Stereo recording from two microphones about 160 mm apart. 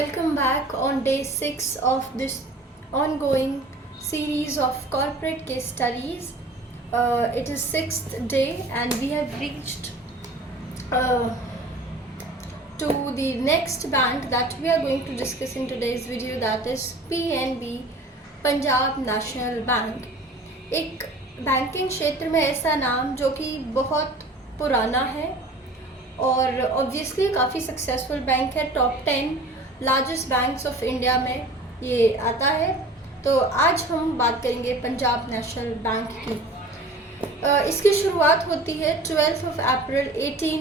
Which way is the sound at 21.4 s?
15° left (ahead or behind).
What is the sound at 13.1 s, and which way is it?
A woman's voice, 15° left (ahead or behind).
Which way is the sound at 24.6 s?
15° left (ahead or behind).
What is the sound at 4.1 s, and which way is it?
A woman's voice, 15° left (ahead or behind).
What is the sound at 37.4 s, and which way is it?
A woman's voice, 15° left (ahead or behind).